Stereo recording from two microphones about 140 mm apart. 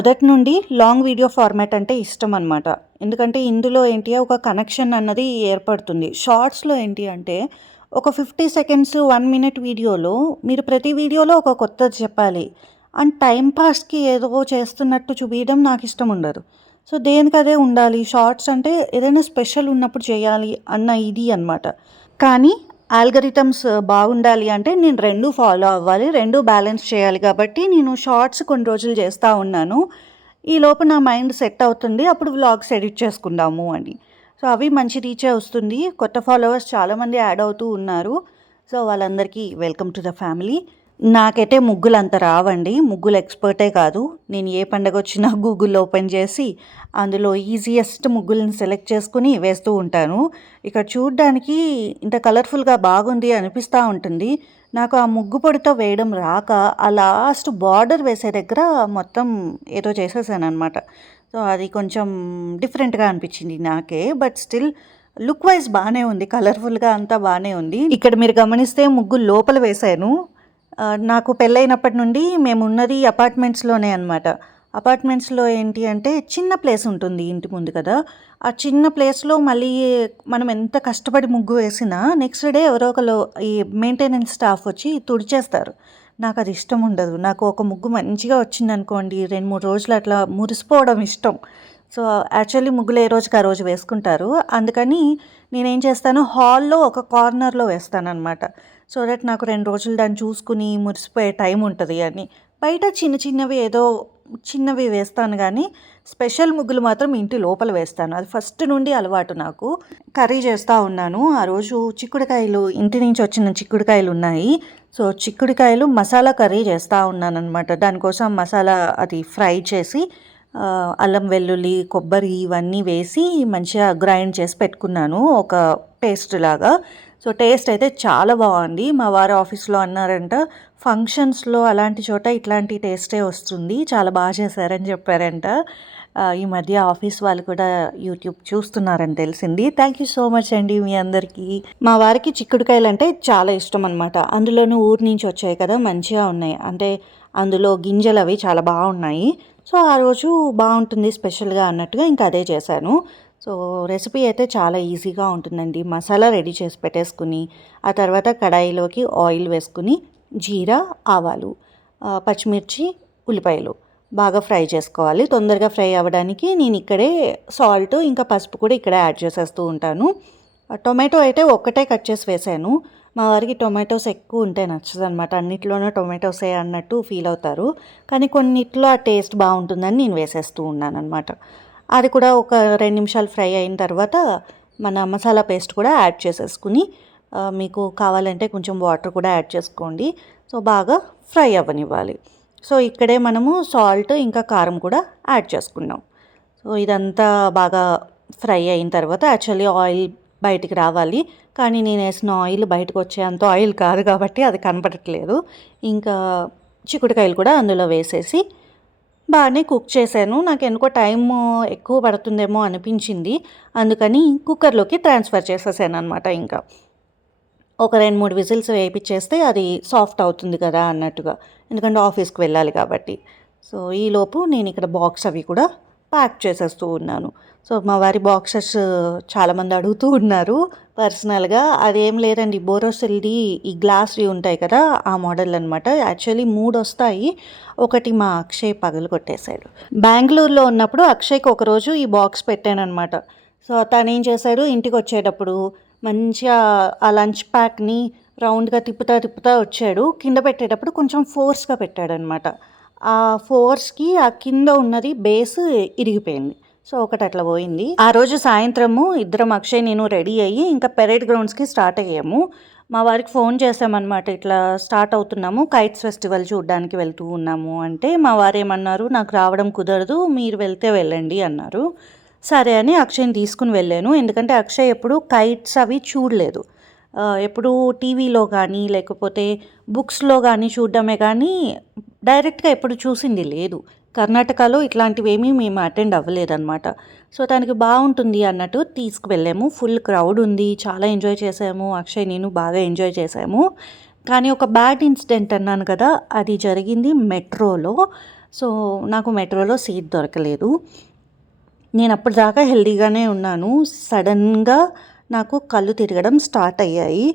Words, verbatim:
మొదటి నుండి long video format అంటే ఇష్టం అనమాట. ఎందుకంటే ఇందులో ఏంటి ఒక కనెక్షన్ అన్నది ఏర్పడుతుంది. షార్ట్స్లో ఏంటి అంటే ఒక ఫిఫ్టీ సెకండ్స్ వన్ మినిట్ వీడియోలో మీరు ప్రతి వీడియోలో ఒక కొత్తది చెప్పాలి. అండ్ టైంపాస్కి ఏదో చేస్తున్నట్టు చూపించడం నాకు ఇష్టం ఉండదు. సో దేనికదే ఉండాలి. షార్ట్స్ అంటే ఏదైనా స్పెషల్ ఉన్నప్పుడు చేయాలి అన్న ఇది అనమాట. కానీ ఆల్గరిథమ్స్ బాగుండాలి అంటే నేను రెండు ఫాలో అవ్వాలి, రెండు బ్యాలెన్స్ చేయాలి. కాబట్టి నేను షార్ట్స్ కొన్ని రోజులు చేస్తూ ఉన్నాను. ఈ లోపు నా మైండ్ సెట్ అవుతుంది, అప్పుడు వ్లాగ్స్ ఎడిట్ చేసుకుందాము అని. సో అవి మంచి రీచే వస్తుంది. కొత్త ఫాలోవర్స్ చాలామంది యాడ్ అవుతూ ఉన్నారు. సో వాళ్ళందరికీ వెల్కమ్ టు ద ఫ్యామిలీ. నాకైతే ముగ్గులు అంత రావండి, ముగ్గులు ఎక్స్పర్టే కాదు. నేను ఏ పండగ వచ్చినా గూగుల్ ఓపెన్ చేసి అందులో ఈజియెస్ట్ ముగ్గులను సెలెక్ట్ చేసుకుని వేస్తూ ఉంటాను. ఇక్కడ చూడ్డానికి ఇంత కలర్ఫుల్గా బాగుంది అనిపిస్తూ ఉంటుంది. నాకు ఆ ముగ్గు పొడితో వేయడం రాక ఆ లాస్ట్ బార్డర్ వేసే దగ్గర మొత్తం ఏదో చేసేసాను అనమాట. సో అది కొంచెం డిఫరెంట్గా అనిపించింది నాకే. బట్ స్టిల్ లుక్ వైజ్ బాగానే ఉంది, కలర్ఫుల్గా అంతా బాగానే ఉంది. ఇక్కడ మీరు గమనిస్తే ముగ్గు లోపల వేశాను. నాకు పెళ్ళైనప్పటి నుండి మేము ఉన్నది అపార్ట్మెంట్స్లోనే అనమాట. అపార్ట్మెంట్స్లో ఏంటి అంటే చిన్న ప్లేస్ ఉంటుంది ఇంటి ముందు కదా. ఆ చిన్న ప్లేస్లో మళ్ళీ మనం ఎంత కష్టపడి ముగ్గు వేసినా నెక్స్ట్ డే ఎవరో ఒకరు ఈ మెయింటెనెన్స్ స్టాఫ్ వచ్చి తుడిచేస్తారు. నాకు అది ఇష్టం ఉండదు. నాకు ఒక ముగ్గు మంచిగా వచ్చిందనుకోండి, రెండు మూడు రోజులు అట్లా మురిసిపోవడం ఇష్టం. సో యాక్చువల్లీ ముగ్గులు ఏ రోజుకి ఆ రోజు వేసుకుంటారు. అందుకని నేనేం చేస్తాను, హాల్లో ఒక కార్నర్లో వేస్తాను అనమాట. సో దట్ నాకు రెండు రోజులు దాన్ని చూసుకుని మురిసిపోయే టైం ఉంటుంది అని. బయట చిన్న చిన్నవి ఏదో చిన్నవి వేస్తాను, కానీ స్పెషల్ ముగ్గులు మాత్రం ఇంటి లోపల వేస్తాను. అది ఫస్ట్ నుండి అలవాటు నాకు. కర్రీ చేస్తూ ఉన్నాను. ఆ రోజు చిక్కుడుకాయలు, ఇంటి నుంచి వచ్చిన చిక్కుడుకాయలు ఉన్నాయి. సో చిక్కుడుకాయలు మసాలా కర్రీ చేస్తూ ఉన్నాను అనమాట. దానికోసం మసాలా అది ఫ్రై చేసి అల్లం వెల్లుల్లి కొబ్బరి ఇవన్నీ వేసి మంచిగా గ్రైండ్ చేసి పెట్టుకున్నాను ఒక పేస్ట్ లాగా. సో టేస్ట్ అయితే చాలా బాగుంది. మా వారు ఆఫీస్లో అన్నారంట, ఫంక్షన్స్లో అలాంటి చోట ఇట్లాంటి టేస్టే వస్తుంది, చాలా బాగా చేశారని చెప్పారంట. ఈ మధ్య ఆఫీస్ వాళ్ళు కూడా యూట్యూబ్ చూస్తున్నారని తెలిసింది. థ్యాంక్ యూ సో మచ్ అండి మీ అందరికీ. మా వారికి చిక్కుడుకాయలు అంటే చాలా ఇష్టం అనమాట. అందులోనూ ఊరి నుంచి వచ్చాయి కదా, మంచిగా ఉన్నాయి. అంటే అందులో గింజలు అవి చాలా బాగున్నాయి. సో ఆ రోజు బాగుంటుంది స్పెషల్గా అన్నట్టుగా ఇంకా అదే చేశాను. సో రెసిపీ అయితే చాలా ఈజీగా ఉంటుందండి. మసాలా రెడీ చేసి పెట్టేసుకుని ఆ తర్వాత కడాయిలోకి ఆయిల్ వేసుకుని జీరా, ఆవాలు, పచ్చిమిర్చి, ఉల్లిపాయలు బాగా ఫ్రై చేసుకోవాలి. తొందరగా ఫ్రై అవ్వడానికి నేను ఇక్కడే సాల్ట్ ఇంకా పసుపు కూడా ఇక్కడే యాడ్ చేసేస్తూ ఉంటాను. టొమాటో అయితే ఒక్కటే కట్ చేసి వేసాను. మా వారికి టొమాటోస్ ఎక్కువ ఉంటే నచ్చదు అనమాట. అన్నిట్లోనూ టొమాటోసే అన్నట్టు ఫీల్ అవుతారు. కానీ కొన్నిట్లో ఆ టేస్ట్ బాగుంటుందని నేను వేసేస్తూ ఉన్నాను అనమాట. అది కూడా ఒక రెండు నిమిషాలు ఫ్రై అయిన తర్వాత మన మసాలా పేస్ట్ కూడా యాడ్ చేసేసుకుని, మీకు కావాలంటే కొంచెం వాటర్ కూడా యాడ్ చేసుకోండి. సో బాగా ఫ్రై అవ్వనివ్వాలి. సో ఇక్కడే మనము సాల్ట్ ఇంకా కారం కూడా యాడ్ చేసుకున్నాం. సో ఇదంతా బాగా ఫ్రై అయిన తర్వాత యాక్చువల్లీ ఆయిల్ బయటికి రావాలి, కానీ నేను వేసిన ఆయిల్ బయటకు వచ్చేంత ఆయిల్ కాదు కాబట్టి అది కనపడట్లేదు. ఇంకా చిక్కుడుకాయలు కూడా అందులో వేసేసి బాగానే కుక్ చేశాను. నాకు ఎందుకో టైం ఎక్కువ పడుతుందేమో అనిపించింది, అందుకని కుక్కర్లోకి ట్రాన్స్ఫర్ చేసేసాను అనమాట. ఇంకా ఒక రెండు మూడు విజిల్స్ వేయించేస్తే అది సాఫ్ట్ అవుతుంది కదా అన్నట్టుగా, ఎందుకంటే ఆఫీస్కి వెళ్ళాలి కాబట్టి. సో ఈలోపు నేను ఇక్కడ బాక్స్ అవి కూడా ప్యాక్ చేసేస్తూ ఉన్నాను. సో మా వారి బాక్సెస్ చాలామంది అడుగుతూ ఉన్నారు పర్సనల్గా. అదేం లేదండి, బోరోసిల్ది ఈ గ్లాస్వి ఉంటాయి కదా ఆ మోడల్ అనమాట. యాక్చువల్లీ మూడు వస్తాయి, ఒకటి మా అక్షయ్ పగలు కొట్టేశాడు. బెంగళూరులో ఉన్నప్పుడు అక్షయ్కి ఒకరోజు ఈ బాక్స్ పెట్టానమాట. సో తను ఏం చేశాడు, ఇంటికి వచ్చేటప్పుడు మంచిగా ఆ లంచ్ ప్యాక్ని రౌండ్గా తిప్పుతా తిప్పుతా వచ్చాడు. కింద పెట్టేటప్పుడు కొంచెం ఫోర్స్గా పెట్టాడనమాట. ఆ ఫోర్స్కి ఆ కింద ఉన్నది బేస్ ఇరిగిపోయింది. సో ఒకటి అట్లా పోయింది. ఆ రోజు సాయంత్రము ఇద్దరం అక్షయ్ నేను రెడీ అయ్యి ఇంకా పెరేడ్ గ్రౌండ్స్కి స్టార్ట్ అయ్యాము. మా వారికి ఫోన్ చేసామన్నమాట, ఇట్లా స్టార్ట్ అవుతున్నాము, కైట్స్ ఫెస్టివల్ చూడడానికి వెళ్తూ ఉన్నాము అంటే మా వారు ఏమన్నారు, నాకు రావడం కుదరదు, మీరు వెళ్తే వెళ్ళండి అన్నారు. సరే అని అక్షయ్ని తీసుకుని వెళ్ళాను. ఎందుకంటే అక్షయ్ ఎప్పుడు కైట్స్ అవి చూడలేదు. ఎప్పుడు టీవీలో కానీ లేకపోతే బుక్స్లో కానీ చూడడమే కానీ డైరెక్ట్గా ఎప్పుడు చూసింది లేదు. కర్ణాటకలో ఇట్లాంటివి ఏమీ మేము అటెండ్ అవ్వలేదన్నమాట. సో తనకి బాగుంటుంది అన్నట్టు తీసుకువెళ్ళాము. ఫుల్ క్రౌడ్ ఉంది, చాలా ఎంజాయ్ చేసాము. అక్షయ్ నేను బాగా ఎంజాయ్ చేసాము. కానీ ఒక బ్యాడ్ ఇన్సిడెంట్ అన్నాను కదా, అది జరిగింది మెట్రోలో. సో నాకు మెట్రోలో సీట్ దొరకలేదు. నేను అప్పటిదాకా హెల్దీగానే ఉన్నాను. సడన్గా నాకు కళ్ళు తిరగడం స్టార్ట్ అయ్యాయి.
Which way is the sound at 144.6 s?
50° left (ahead or behind).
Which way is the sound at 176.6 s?
25° left (ahead or behind).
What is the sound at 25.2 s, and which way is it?
A woman's voice, 40° left (ahead or behind).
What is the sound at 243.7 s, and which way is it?
Speech, 50° left (ahead or behind).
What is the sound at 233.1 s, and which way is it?
A woman's voice, 35° right (ahead or behind).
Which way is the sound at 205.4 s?
35° left (ahead or behind).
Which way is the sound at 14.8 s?
50° left (ahead or behind).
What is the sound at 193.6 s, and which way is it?
A woman's voice, 35° left (ahead or behind).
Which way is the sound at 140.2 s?
30° left (ahead or behind).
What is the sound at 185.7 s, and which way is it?
Speech, 20° left (ahead or behind).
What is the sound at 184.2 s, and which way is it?
Speech, 45° left (ahead or behind).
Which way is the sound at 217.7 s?
40° left (ahead or behind).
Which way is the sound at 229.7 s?
35° left (ahead or behind).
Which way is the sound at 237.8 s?
10° left (ahead or behind).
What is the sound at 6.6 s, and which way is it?
A woman's voice, 75° left (ahead or behind).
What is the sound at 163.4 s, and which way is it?
A woman's voice, 10° left (ahead or behind).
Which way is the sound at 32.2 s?
30° left (ahead or behind).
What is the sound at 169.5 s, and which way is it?
Speech, 25° left (ahead or behind).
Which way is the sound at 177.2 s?
40° left (ahead or behind).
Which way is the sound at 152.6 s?
35° left (ahead or behind).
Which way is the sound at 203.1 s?
25° left (ahead or behind).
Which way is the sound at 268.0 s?
15° right (ahead or behind).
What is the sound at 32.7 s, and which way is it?
Speech, 15° left (ahead or behind).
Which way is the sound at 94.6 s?
20° left (ahead or behind).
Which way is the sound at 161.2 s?
25° left (ahead or behind).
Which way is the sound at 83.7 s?
20° left (ahead or behind).